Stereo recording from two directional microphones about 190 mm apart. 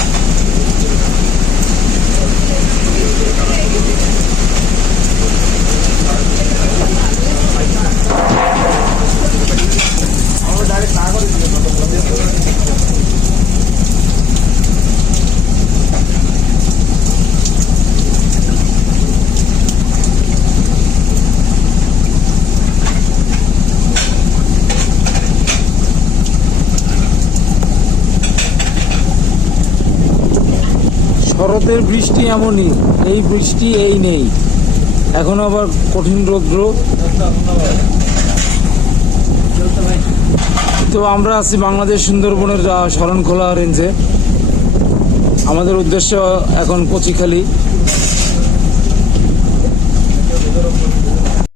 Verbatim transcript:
শরতের বৃষ্টি এমনই, এই বৃষ্টি এই নেই, এখন আবার কঠিন রৌদ্র। তো আমরা আছি বাংলাদেশ সুন্দরবনের শরণখোলা রেঞ্জে। আমাদের উদ্দেশ্য এখন কচিখালি।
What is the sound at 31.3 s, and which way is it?
Speech, 20° left (ahead or behind).